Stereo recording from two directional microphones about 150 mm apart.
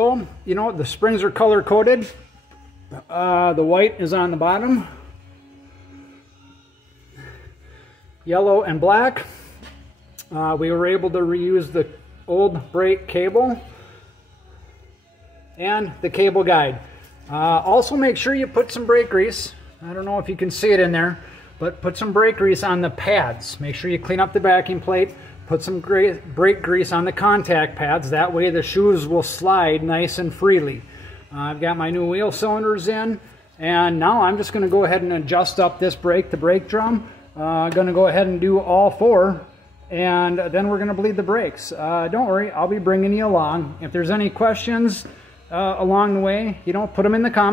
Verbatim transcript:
You know, the springs are color coded. Uh, the white is on the bottom. Yellow and black. Uh, we were able to reuse the old brake cable and the cable guide. Uh, also make sure you put some brake grease. I don't know if you can see it in there, but put some brake grease on the pads. Make sure you clean up the backing plate. Put some brake grease on the contact pads. That way the shoes will slide nice and freely. Uh, I've got my new wheel cylinders in, and now I'm just going to go ahead and adjust up this brake, the brake drum. I'm uh, going to go ahead and do all four, and then we're going to bleed the brakes. Uh, don't worry, I'll be bringing you along. If there's any questions uh, along the way, you know, put them in the comments.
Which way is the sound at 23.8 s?
5° left (ahead or behind).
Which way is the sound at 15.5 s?
15° left (ahead or behind).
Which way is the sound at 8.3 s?
10° left (ahead or behind).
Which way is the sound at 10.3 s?
15° left (ahead or behind).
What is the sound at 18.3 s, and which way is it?
A man's voice, 5° left (ahead or behind).